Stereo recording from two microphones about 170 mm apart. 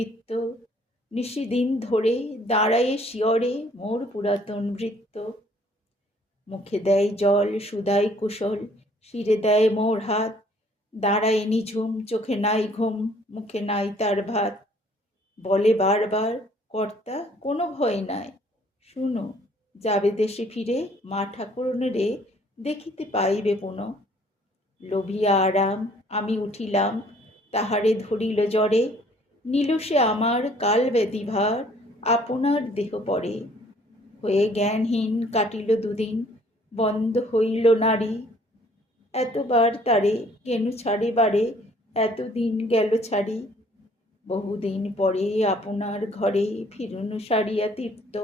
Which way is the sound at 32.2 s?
35° left (ahead or behind).